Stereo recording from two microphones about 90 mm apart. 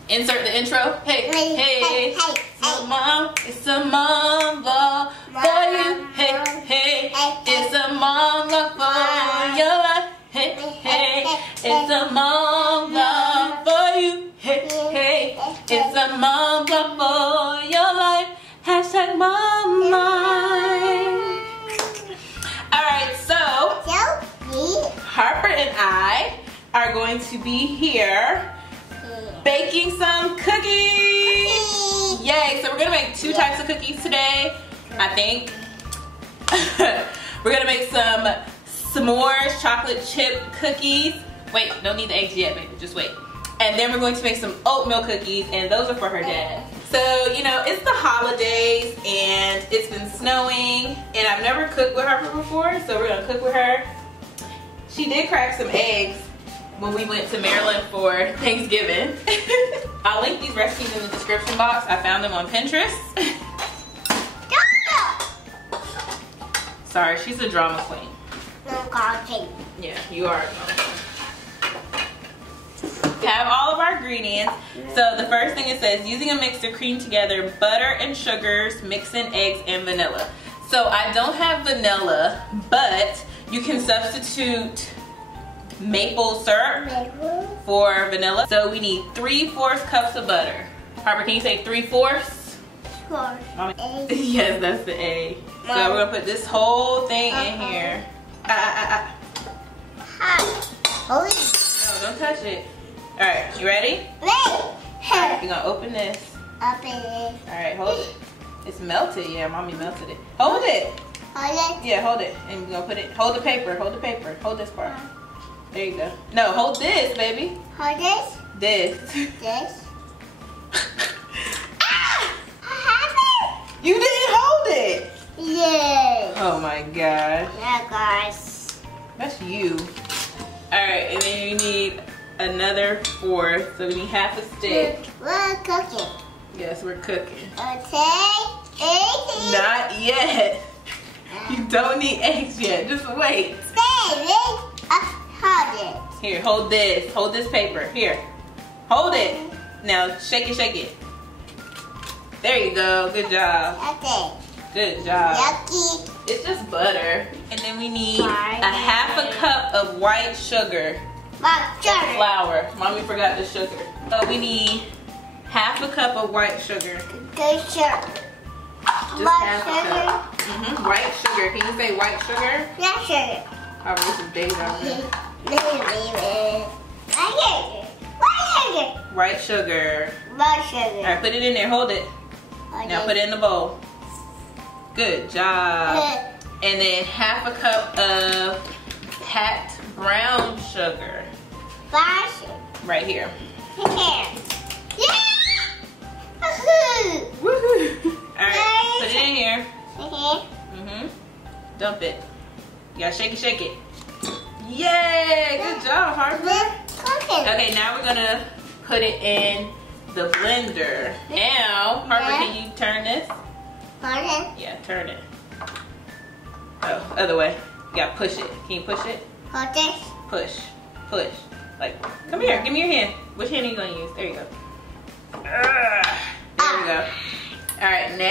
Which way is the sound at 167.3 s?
Centre (ahead or behind).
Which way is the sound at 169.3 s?
Centre (ahead or behind).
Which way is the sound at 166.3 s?
15° left (ahead or behind).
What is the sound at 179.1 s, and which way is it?
Speech, 15° left (ahead or behind).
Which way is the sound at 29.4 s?
5° left (ahead or behind).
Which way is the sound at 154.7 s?
10° left (ahead or behind).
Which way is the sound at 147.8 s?
Centre (ahead or behind).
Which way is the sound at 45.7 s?
Centre (ahead or behind).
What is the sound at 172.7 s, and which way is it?
A child's voice, 5° right (ahead or behind).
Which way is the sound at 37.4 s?
5° left (ahead or behind).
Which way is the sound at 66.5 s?
15° left (ahead or behind).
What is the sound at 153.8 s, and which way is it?
A child's voice, centre (ahead or behind).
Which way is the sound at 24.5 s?
5° right (ahead or behind).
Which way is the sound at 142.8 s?
20° left (ahead or behind).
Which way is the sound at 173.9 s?
15° left (ahead or behind).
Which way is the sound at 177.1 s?
Centre (ahead or behind).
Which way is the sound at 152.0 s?
5° left (ahead or behind).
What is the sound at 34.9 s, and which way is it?
A woman's voice, 5° left (ahead or behind).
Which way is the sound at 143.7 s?
Centre (ahead or behind).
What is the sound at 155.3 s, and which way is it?
A child's voice, 5° right (ahead or behind).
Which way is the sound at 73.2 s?
5° left (ahead or behind).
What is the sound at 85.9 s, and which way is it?
A woman's voice, 5° left (ahead or behind).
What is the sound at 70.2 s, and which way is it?
Dishes, 20° right (ahead or behind).